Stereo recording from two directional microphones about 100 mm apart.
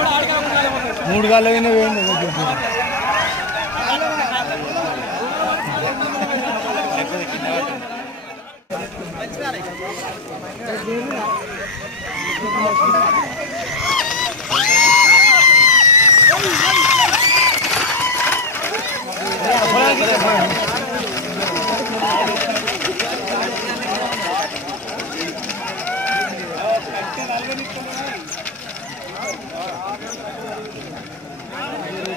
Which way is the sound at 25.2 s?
15° left (ahead or behind).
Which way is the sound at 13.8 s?
5° left (ahead or behind).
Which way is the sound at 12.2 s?
5° left (ahead or behind).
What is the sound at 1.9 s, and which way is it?
Speech, 20° left (ahead or behind).